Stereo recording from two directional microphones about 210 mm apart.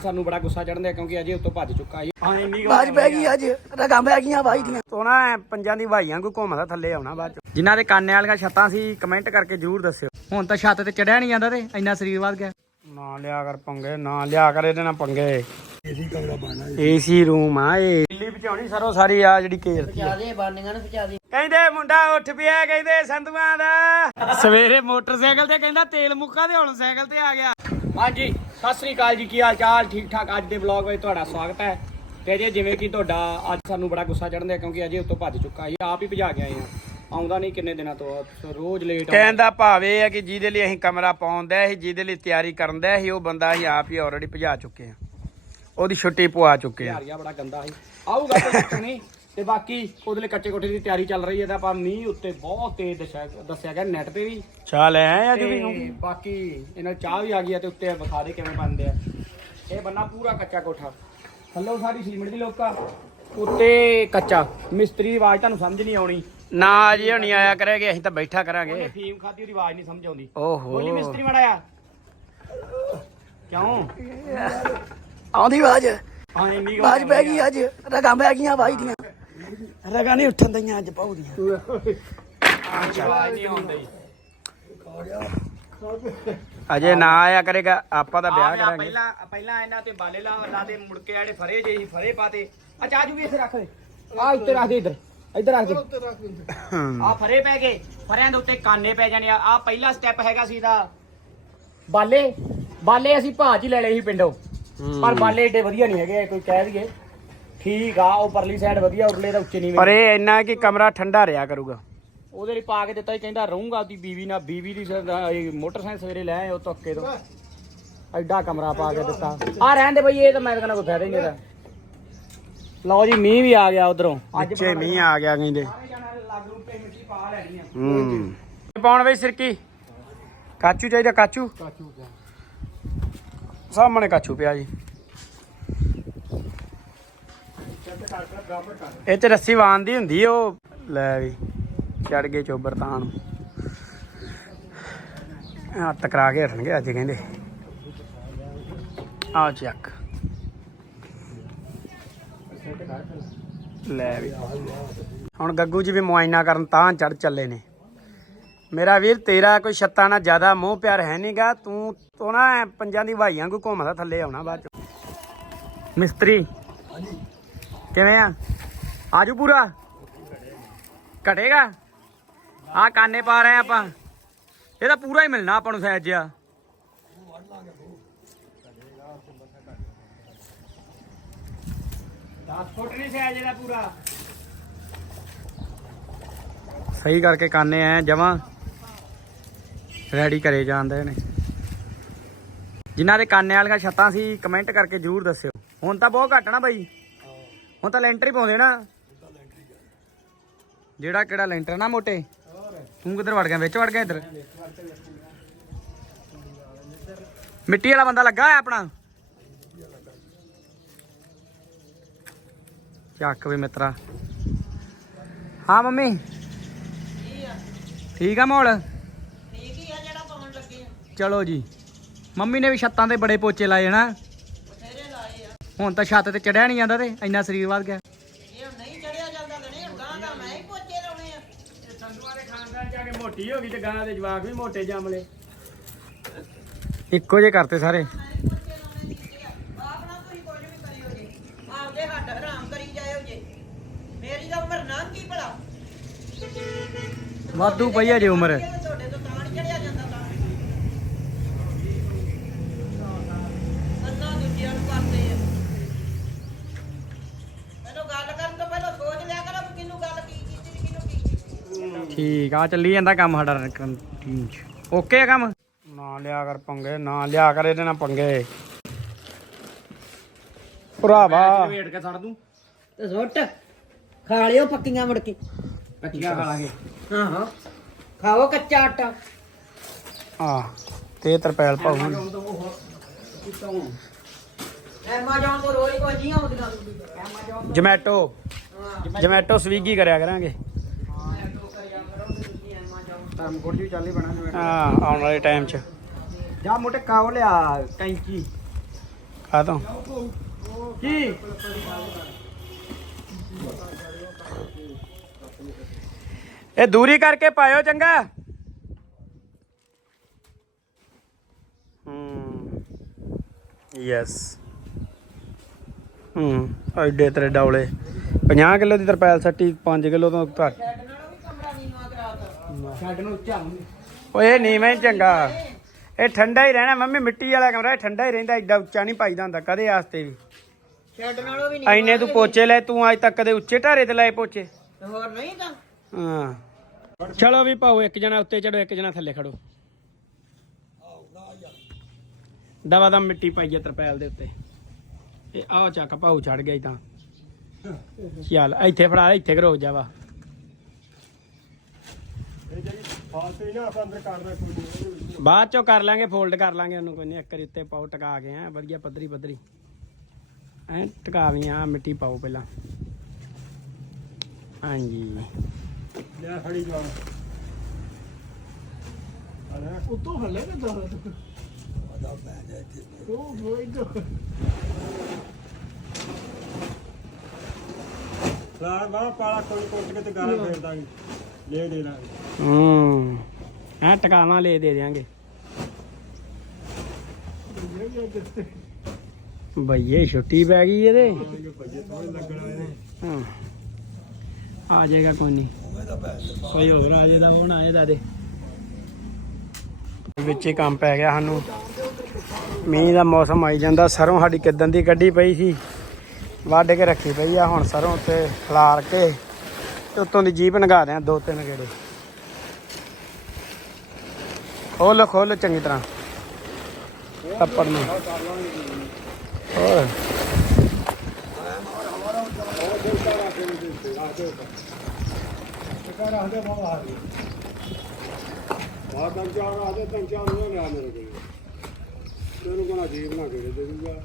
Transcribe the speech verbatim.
ਸਾਨੂੰ ਬੜਾ ਗੁੱਸਾ ਚੜ੍ਹਦਾ ਕਿਉਂਕਿ ਅਜੇ ਉੱਤੋਂ ਭੱਜ ਚੁੱਕਾ ਜੀ। ਹਾਂ ਇੰਨੀ ਬਾਜ ਪੈ ਗਈ ਅੱਜ ਰਗਾਂ ਪੈ ਗਈਆਂ ਬਾਈ ਦੀਆਂ ਤੋਂ ਨਾ ਪੰਜਾਂ ਦੀ ਭਾਈਆਂ ਕੋਈ ਘੁੰਮਦਾ ਥੱਲੇ ਆਉਣਾ ਬਾਅਦ ਚ। ਜਿਨ੍ਹਾਂ ਦੇ ਕਾਨੇ ਵਾਲੀਆਂ ਛੱਤਾਂ ਸੀ ਕਮੈਂਟ ਕਰਕੇ ਜ਼ਰੂਰ ਦੱਸਿਓ। ਹੁਣ ਤਾਂ ਛੱਤ ਤੇ ਚੜਿਆ ਨਹੀਂ ਜਾਂਦਾ ਤੇ ਇੰਨਾ ਸਰੀਰ ਵੱਧ ਗਿਆ। ਨਾ ਲਿਆ ਕਰ ਪੰਗੇ, ਨਾ ਲਿਆ ਕਰ ਇਹਦੇ ਨਾਲ ਪੰਗੇ। ਏਸੀ ਕਮਰਾ ਬਣਨਾ, ਏਸੀ ਰੂਮ ਆ ਇਹ। ਦਿੱਲੀ ਪਹੁੰਚਾਉਣੀ ਸਰੋਂ ਸਾਰੀ ਆ ਜਿਹੜੀ ਘੇਰਤੀ ਆ ਬਾਨੀਆਂ ਨੂੰ ਪਹੁੰਚਾ ਦੇ। ਕਹਿੰਦੇ ਮੁੰਡਾ ਉੱਠ ਪਿਆ ਕਹਿੰਦੇ ਸੰਧੂਆਂ ਦਾ। ਸਵੇਰੇ ਮੋਟਰਸਾਈਕਲ ਤੇ ਕਹਿੰਦਾ ਤੇਲ ਮੁੱਕਾ ਤੇ ਹੁਣ ਸਾਈਕਲ ਤੇ ਆ ਗਿਆ। ਹਾਂਜੀ ਸਤਿ ਸ੍ਰੀ ਅਕਾਲ ਜੀ, ਕੀ ਹਾਲ ਚਾਲ? ਠੀਕ ਠਾਕ। ਅੱਜ ਦੇ ਵਲੌਗ ਵਿੱਚ ਤੁਹਾਡਾ ਸਵਾਗਤ ਹੈ। ਤੇ ਅਜੇ ਜਿਵੇਂ ਕਿ ਤੁਹਾਡਾ ਅੱਜ ਸਾਨੂੰ ਬੜਾ ਗੁੱਸਾ ਚੜ੍ਹਦਾ ਕਿਉਂਕਿ ਅਜੇ ਉੱਤੋਂ ਭੱਜ ਚੁੱਕਾ ਜੀ। ਆਪ ਹੀ ਭਜਾ ਕੇ ਆਏ ਆ, ਆਉਂਦਾ ਨਹੀਂ ਕਿੰਨੇ ਦਿਨਾਂ ਤੋਂ, ਰੋਜ਼ ਲੇਟ। ਕਹਿੰਦਾ ਭਾਵ ਇਹ ਹੈ ਕਿ ਜਿਹਦੇ ਲਈ ਅਸੀਂ ਕਮਰਾ ਪਾਉਂਦਾ ਸੀ, ਜਿਹਦੇ ਲਈ ਤਿਆਰੀ ਕਰਨ ਦਾ ਸੀ, ਉਹ ਬੰਦਾ ਅਸੀਂ ਆਪ ਹੀ ਆਲਰੇਡੀ ਭਜਾ ਚੁੱਕੇ ਆ। ਉਹਦੀ ਛੁੱਟੀ ਪਵਾ ਚੁੱਕੇ ਆ। ਬੜਾ ਗੰਦਾ ਸੀ, ਆਊਗਾ ਨਹੀਂ। ਤੇ ਬਾਕੀ ਉਹਦੇ ਲਈ ਕੱਚੇ ਕੋਠੇ ਦੀ ਤਿਆਰੀ ਚੱਲ ਰਹੀ ਹੈ। ਤਾਂ ਆਪਾਂ ਮੀਂਹ ਉੱਤੇ ਬਹੁਤ ਤੇਜ਼ ਦੱਸਿਆ ਦੱਸਿਆ ਗਿਆ ਨੈਟ ਤੇ ਵੀ। ਚਾਹ ਲੈ ਆਏ ਅੱਜ ਵੀ। ਬਾਕੀ ਇਹਨਾਂ ਚਾਹ ਵੀ ਆ ਗਈ ਆ ਤੇ ਉੱਤੇ ਵਿਖਾ ਦੇ ਕਿਵੇਂ ਬਣਦੇ ਆ। ਇਹ ਬੰਨਾ ਪੂਰਾ ਕੱਚਾ ਕੋਠਾ, ਥੱਲੋਂ ਸਾਰੀ ਸੀਮਿੰਟ ਦੀ ਲੋਕਾ, ਉੱਤੇ ਕੱਚਾ। ਮਿਸਤਰੀ ਦੀ ਆਵਾਜ਼ ਤੁਹਾਨੂੰ ਸਮਝ ਨਹੀਂ ਆਉਣੀ ਨਾ ਜੀ, ਹੁਣੀ ਆਇਆ ਕਰਾਂਗੇ ਅਸੀਂ ਤਾਂ ਬੈਠਾ ਕਰਾਂਗੇ। ਫੀਮ ਖਾਦੀ ਉਹਦੀ ਆਵਾਜ਼ ਨਹੀਂ ਸਮਝ ਆਉਂਦੀ। ਓਹੋ ਬੋਲੀ ਮਿਸਤਰੀ ਮਾੜਾ ਆ ਕਿਉਂ ਆਉਂਦੀ ਆਵਾਜ਼? ਹਾਂ ਇੰਨੀ ਆਵਾਜ਼ ਪੈ ਗਈ ਅੱਜ, ਰਗਾਂ ਪੈ ਗਈਆਂ ਬਾਈ ਦੀਆਂ। ਰਗਾਂ ਨਹੀਂ ਉੱਠਣ ਦਈਆਂ ਅੱਜ ਪਾਉ ਦੀਆਂ। ਆਵਾਜ਼ ਨਹੀਂ ਆਉਂਦੀ ਅਜੇ ਨਾ ਆਇਆ ਕਰੇਗਾ। ਆਪਾਂ ਤਾਂ ਵਿਆਹ ਕਰਾਂਗੇ। ਪਹਿਲਾਂ ਪਹਿਲਾਂ ਇਹਨਾਂ ਤੇ ਬਾਲੇ ਲਾ ਲਾ ਦੇ, ਮੁੜ ਕੇ ਜਿਹੜੇ ਫਰੇ ਜੇ ਫਰੇ ਪਾਤੇ। ਆ ਚਾਜੂ ਵੀ ਇੱਥੇ ਰੱਖ ਦੇ, ਆ ਉੱਤੇ ਰੱਖ ਦੇ, ਇੱਧਰ ਇੱਧਰ ਰੱਖ ਦੇ। ਆ ਫਰੇ ਪੈ ਗਏ, ਫਰਿਆਂ ਦੇ ਉੱਤੇ ਕਾਨੇ ਪੈ ਜਾਣੇ ਆ। ਆ ਪਹਿਲਾ ਸਟੈਪ ਹੈਗਾ ਸੀ ਦਾ ਬਾਲੇ। ਬਾਲੇ ਅਸੀਂ ਭਾਜ ਹੀ ਲੈ ਲਏ ਸੀ ਪਿੰਡੋਂ, ਪਰ ਬਾਲੇ ਏਡੇ ਵਧੀਆ ਨਹੀਂ ਹੈਗੇ। ਕੋਈ ਕਹਿ ਦਈਏ ਠੀਕ ਆ, ਉਹ ਪਰਲੀ ਸਾਈਡ ਵਧੀਆ, ਉਰਲੇ ਦਾ ਉੱਚੇ ਨਹੀਂ। ਪਰ ਇਹ ਇੰਨਾ ਕਿ ਕਮਰਾ ਠੰਡਾ ਰਿਹਾ ਕਰੂਗਾ। ਉਹਦੇ ਲਈ ਪਾ ਕੇ ਦਿੱਤਾ ਹੀ, ਕਹਿੰਦਾ ਰਹੂੰਗਾ ਉਹਦੀ ਬੀਵੀ ਨਾਲ। ਬੀਵੀ ਦੀ ਮੋਟਰਸਾਈਕਲ ਸਵੇਰੇ ਲੈ ਆਏ ਉਹ ਧੱਕੇ ਤੋਂ, ਐਡਾ ਕਮਰਾ ਪਾ ਕੇ ਦਿੱਤਾ। ਆ ਰਹਿਣ ਦੇ ਬਈ, ਇਹ ਤਾਂ ਮੈਂ ਕਹਿੰਦਾ ਕੋਈ ਫਾਇਦਾ ਹੀ ਨਹੀਂ ਇਹਦਾ। ਲਓ ਜੀ ਮੀਂਹ ਵੀ ਆ ਗਿਆ ਉਧਰੋਂ, ਅੱਜ ਮੀਂਹ ਆ ਗਿਆ ਕਹਿੰਦੇ। ਹੂੰ ਪਾਉਣ ਬਈ ਸਿਰਕੀ ਕਾਚੂ ਚਾਹੀਦਾ। ਕਾਚੂ ਸਾਹਮਣੇ ਕਾਚੂ ਪਿਆ ਜੀ। ਇਹ ਚ ਰੱਸੀ ਵਾਂਦੀ ਹੁੰਦੀ ਉਹ। ਲੈ ਵੀ ਚੜ ਗਏ ਚੋਬਰ ਤਾਂ ਨੂੰ ਟਕਰਾ ਕੇ ਹਟਣਗੇ ਅੱਜ ਕਹਿੰਦੇ। ਆ ਚੱਕ ਲੈ ਵੀ ਹੁਣ ਗੱਗੂ ਜੀ ਵੀ ਮੁਆਇਨਾ ਕਰਨ ਤਾਂ ਚੜ ਚੱਲੇ ਨੇ। ਮੇਰਾ ਵੀਰ ਤੇਰਾ ਕੋਈ ਛੱਤਾਂ ਨਾਲ ਜ਼ਿਆਦਾ ਮੋਹ ਪਿਆਰ ਹੈ ਨੀ ਗਾ। ਤੂੰ ਤੋਂ ਨਾ ਪੰਜਾਂ ਦੀ ਭਾਈਆਂ ਕੋਈ ਘੁੰਮਦਾ ਥੱਲੇ ਆਉਣਾ ਬਾਅਦ ਚ। ਮਿਸਤਰੀ ਕਿਵੇਂ ਆ? ਆਜੂ ਪੂਰਾ ਘਟੇਗਾ। ਆ ਕਾਨੇ ਪਾ ਰਹੇ ਆਪਾਂ, ਇਹਦਾ ਪੂਰਾ ਹੀ ਮਿਲਣਾ ਆਪਾਂ ਨੂੰ ਸਾਈਜ਼ ਆ। ਦਸ ਫੁੱਟ ਨਹੀਂ ਸਾਈਜ਼ ਇਹਦਾ ਪੂਰਾ। ਸਹੀ ਕਰਕੇ ਕਾਨੇ ਐ ਜਮਾਂ ਰੈਡੀ ਕਰੇ ਜਾਂਦੇ ਨੇ। ਜਿਨ੍ਹਾਂ ਦੇ ਕਾਨੇ ਵਾਲੀਆਂ ਛੱਤਾਂ ਸੀ ਕਮੈਂਟ ਕਰਕੇ ਜ਼ਰੂਰ ਦੱਸਿਓ। ਹੁਣ ਤਾਂ ਬਹੁਤ ਘੱਟ ਨਾ ਬਾਈ, ਹੁਣ ਤਾਂ ਲੈਂਟਰ ਹੀ ਪਾਉਂਦੇ ਨਾ। ਜਿਹੜਾ ਕਿਹੜਾ ਲੈਂਟਰ ਨਾ ਮੋਟੇ। ਤੂੰ ਕਿੱਧਰ ਵੜ ਗਿਆ? ਵਿੱਚ ਵੜ ਗਿਆ ਇੱਧਰ। ਮਿੱਟੀ ਵਾਲਾ ਬੰਦਾ ਲੱਗਾ ਹੋਇਆ ਆਪਣਾ। ਚੱਕ ਵੀ ਮਿੱਤਰਾ। ਹਾਂ ਮੰਮੀ ਠੀਕ ਆ ਮਾਹੌਲ? ਠੀਕ ਹੀ ਆ ਜਿਹੜਾ ਪਾਉਣ ਲੱਗੇ ਆ। ਚਲੋ ਜੀ। ਮੰਮੀ ਨੇ ਵੀ ਛੱਤਾਂ ਤੇ ਬੜੇ ਪੋਚੇ ਲਾਏ ਨਾ। ਬਥੇਰੇ ਲਾਏ ਆ। ਹੁਣ ਤਾਂ ਛੱਤ ਤੇ ਚੜਿਆ ਨਹੀਂ ਜਾਂਦਾ ਤੇ ਇੰਨਾ ਸਰੀਰ ਵੱਧ ਗਿਆ। ਜੇ ਹੁਣ ਨਹੀਂ ਚੜਿਆ ਜਾਂਦਾ ਤਾਂ ਨਹੀਂ ਹੁਣ ਗਾਂ ਦਾ ਮੈਂ ਹੀ ਪੋਚੇ ਲਾਉਣੇ ਆ ਤੇ ਸੰਧੂਆਂ ਦੇ ਖਾਨਦਾਨ ਜਾ ਕੇ ਮੋਟੀ ਹੋ ਗਈ ਤੇ ਗਾਂ ਦੇ ਜਵਾਕ ਵੀ ਮੋਟੇ ਜੰਮ ਲਏ ਇੱਕੋ ਜਿਹੇ ਕਰਤੇ ਸਾਰੇ ਆਪਣਾ ਤੁਸੀਂ ਕੁਝ ਵੀ ਕਰਿਓ ਜੀ ਆਪਦੇ ਹੱਥ ਆਰਾਮ ਕਰੀ ਜਾਇਓ ਜੀ ਮੇਰੀ ਤਾਂ ਉਮਰ ਨਾ ਕੀ ਭਲਾ ਵਾਧੂ ਪਈ ਹੈ ਜੇ ਉਮਰ ਤੁਹਾਡੇ ਤੋਂ ਤਾਂ ਨਹੀਂ ਚੜਿਆ ਜਾਂਦਾ ਤਾਂ ਸੰਨਾ ਦੂਜਿਆਂ ਨੂੰ ਕਰਦੇ ਆ ਮੈਨੂੰ ਗੱਲ ਕਰਨ ਤੋਂ ਪਹਿਲਾਂ ਸੋਚ ਲਿਆ ਕਰੋ ਕਿ ਕਿਹਨੂੰ ਗੱਲ ਕੀ ਕੀਤੀ ਤੇ ਕਿਹਨੂੰ ਕੀ ਕੀਤੀ ਠੀਕ ਆ ਚੱਲੀ ਜਾਂਦਾ ਕੰਮ ਸਾਡਾ ਓਕੇ ਆ ਕੰਮ ਨਾ ਲਿਆ ਕਰ ਪੰਗੇ ਨਾ ਲਿਆ ਕਰ ਇਹਦੇ ਨਾਲ ਪੰਗੇ ਭਰਾਵਾ ਵੇਟ ਕੇ ਛੱਡ ਦੂੰ ਤੇ ਸੁੱਟ ਖਾ ਲਿਓ ਪੱਕੀਆਂ ਮੁੜ ਕੇ ਕੱਚੀਆਂ ਖਾ ਲਾਂਗੇ ਹਾਂ ਹਾਂ ਖਾਓ ਕੱਚਾ ਆਟਾ ਆ ਤੇ ਤਰਪੈਲ ਪਾਉਂ ਐਮਾਜ਼ੋਨ ਤੋਂ ਰੋਜ਼ ਕੋਈ ਨਹੀਂ ਆਉਂਦੀਆਂ ਐਮਾਜ਼ੋਨ ਜਮੈਟੋ ਜਮੈਟੋ ਸਵੀਗੀ ਕਰਿਆ ਕਰਾਂਗੇ ਧਰਮਕੋਟ ਵੀ ਚੱਲ ਹੀ ਬਣਾ ਹਾਂ ਆਉਣ ਵਾਲੇ ਟਾਈਮ 'ਚ ਜਾ ਮੋਟੇ ਕਾਓ ਲਿਆ ਕੈਂਚੀ ਆ ਤਾਂ ਕੀ ਇਹ ਦੂਰੀ ਕਰਕੇ ਪਾਇਓ ਚੰਗਾ ਹੂੰ ਯੈਸ ਹੂੰ ਐਡੇ ਤੇਰੇ ਡੌਲੇ ਪੰਜਾਹ ਕਿਲੋ ਦੀ ਤਰਪੈਲ ਸੱਟੀ ਪੰਜ ਕਿਲੋ ਤੋਂ ਘੱਟ ਓਏ ਨੀਵੇਂ ਚੰਗਾ ਇਹ ਠੰਡਾ ਹੀ ਰਹਿਣਾ ਮੰਮੀ ਮਿੱਟੀ ਵਾਲਾ ਕਮਰਾ ਠੰਡਾ ਹੀ ਰਹਿੰਦਾ ਏਡਾ ਉੱਚਾ ਨਹੀਂ ਪਾਈਦਾ ਹੁੰਦਾ ਕਦੇ ਵਾਸਤੇ ਵੀ ਸ਼ੈਡ ਨਾਲੋਂ ਵੀ ਨਹੀਂ ਐਨੇ ਤੂੰ ਪੋਚੇ ਲੈ ਤੂੰ ਅੱਜ ਤੱਕ ਕਦੇ ਉੱਚੇ ਢਾਰੇ ਤੇ ਲਾਏ ਪੋਚੇ ਹੋਰ ਨਹੀਂ ਤਾਂ ਹਾਂ ਚਲੋ ਵੀ ਪਾਓ ਇੱਕ ਜਣਾ ਉੱਤੇ ਚੜੋ ਇੱਕ ਜਣਾ ਥੱਲੇ ਖੜੋ ਦਵਾ ਦਮ ਮਿੱਟੀ ਪਾਈਏ ਤਰਪੈਲ ਦੇ ਉੱਤੇ ਇਹ ਆਹ ਚੱਕ ਪਾਉ ਚੜ ਗਿਆ ਤਾਂ ਚੱਲ ਇੱਥੇ ਫੜਾ ਇੱਥੇ ਘਰੋ ਜਾਵਾ ਬਾਅਦ ਚੋਂ ਕਰ ਲਾਂਗੇ ਫੋਲਡ ਕਰ ਲਾਂਗੇ ਉਹਨੂੰ ਕੋਈ ਨਹੀਂ ਇੱਕ ਵਾਰੀ ਉੱਤੇ ਪਾਓ ਟਕਾ ਕੇ ਆ ਵਧੀਆ ਪੱਧਰੀ ਪੱਧਰੀ ਐ ਟਕਾਵੀਆਂ ਮਿੱਟੀ ਪਾਓ ਪਹਿਲਾਂ ਹਾਂਜੀ ਲੈ ਖੜੀ ਜਾ ਅਰੇ ਉੱਤੋਂ ਹੱਲੇ ਨਾ ਜਾ ਆਦਾ ਬੈ ਜਾ ਇੱਥੇ ਉਹ ਹੋਈ ਦੋ ਲਾਰ ਬਾ ਪਾਲਾ ਕੋਈ ਕੁੱਟ ਕੇ ਤੇ ਗਾਲਾਂ ਫੇਰ ਦਾਂਗੇ ਲੈ ਦੇ ਲਾਂਗੇ ਹੂੰ ਐ ਟਕਾਵਾਂ ਲੈ ਦੇ ਦਿਆਂਗੇ ਭਈਏ ਛੁੱਟੀ ਪੈ ਗਈ ਇਹਦੇ ਹਾਂ ਆ ਜਾਏਗਾ ਕੋਈ ਨਹੀਂ ਕੋਈ ਹੋਰ ਆ ਜਾਏਦਾ ਹੁਣ ਆਏ ਦਾਦੇ ਵਿੱਚ ਹੀ ਕੰਮ ਪੈ ਗਿਆ ਸਾਨੂੰ ਮੀਂਹ ਦਾ ਮੌਸਮ ਆਈ ਜਾਂਦਾ ਸਰੋਂ ਸਾਡੀ ਕਿੱਦਾਂ ਦੀ ਕੱਢੀ ਪਈ ਸੀ ਵੱਢ ਕੇ ਰੱਖੀ ਪਈ ਆ ਹੁਣ ਸਰੋਂ ਤੇ ਖਲਾਰ ਕੇ ਤੇ ਉੱਤੋਂ ਦੀ ਜੀਪ ਨਗਾ ਦਿਆਂ ਦੋ ਤਿੰਨ ਗੇੜੇ ਖੋਲ ਖੋਲ ਚੰਗੀ ਤਰ੍ਹਾਂ ਟੱਪੜ ਨੂੰ ਹੋਰ ਬਾਹਰ ਤਾਂ ਚਾਰ ਆਦੇ ਤਾਂ ਚਾਰ ਹੋਣੇ ਆ ਮੇਰੇ ਕੋਲ ਤੈਨੂੰ ਕੋਣਾ ਜੀਵ ਨਾ ਗੇੜੇ ਦੇ ਦੂਗਾ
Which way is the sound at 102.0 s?
Centre (ahead or behind).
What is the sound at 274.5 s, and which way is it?
Speech, 50° left (ahead or behind).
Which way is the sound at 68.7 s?
35° right (ahead or behind).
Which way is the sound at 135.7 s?
15° left (ahead or behind).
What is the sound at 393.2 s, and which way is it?
Speech, 15° right (ahead or behind).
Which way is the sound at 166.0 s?
10° right (ahead or behind).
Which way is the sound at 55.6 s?
50° left (ahead or behind).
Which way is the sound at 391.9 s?
35° right (ahead or behind).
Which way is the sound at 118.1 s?
Centre (ahead or behind).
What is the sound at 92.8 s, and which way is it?
A man's voice, 35° right (ahead or behind).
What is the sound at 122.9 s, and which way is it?
Speech, 45° left (ahead or behind).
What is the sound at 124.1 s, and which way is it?
A man's voice, 5° left (ahead or behind).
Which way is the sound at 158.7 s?
15° left (ahead or behind).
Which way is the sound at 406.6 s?
15° left (ahead or behind).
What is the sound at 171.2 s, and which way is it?
Speech, 10° right (ahead or behind).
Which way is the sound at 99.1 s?
30° right (ahead or behind).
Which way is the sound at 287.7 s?
10° right (ahead or behind).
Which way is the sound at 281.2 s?
15° left (ahead or behind).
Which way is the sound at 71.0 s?
40° right (ahead or behind).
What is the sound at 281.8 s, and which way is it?
A man's voice, centre (ahead or behind).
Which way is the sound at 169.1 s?
10° right (ahead or behind).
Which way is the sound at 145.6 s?
5° left (ahead or behind).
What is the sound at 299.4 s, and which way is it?
Speech, centre (ahead or behind).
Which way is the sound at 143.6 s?
15° left (ahead or behind).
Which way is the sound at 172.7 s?
10° right (ahead or behind).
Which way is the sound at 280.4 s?
Centre (ahead or behind).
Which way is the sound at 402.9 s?
10° left (ahead or behind).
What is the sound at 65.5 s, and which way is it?
Speech, 35° right (ahead or behind).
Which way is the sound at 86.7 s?
5° left (ahead or behind).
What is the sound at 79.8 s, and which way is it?
Speech, 35° left (ahead or behind).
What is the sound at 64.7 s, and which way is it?
A man's voice, 20° right (ahead or behind).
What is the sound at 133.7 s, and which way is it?
A man's voice, centre (ahead or behind).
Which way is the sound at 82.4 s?
Centre (ahead or behind).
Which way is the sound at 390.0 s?
10° right (ahead or behind).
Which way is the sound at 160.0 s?
15° left (ahead or behind).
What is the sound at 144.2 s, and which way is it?
Gasp, 5° left (ahead or behind).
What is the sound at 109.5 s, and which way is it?
A man's voice, centre (ahead or behind).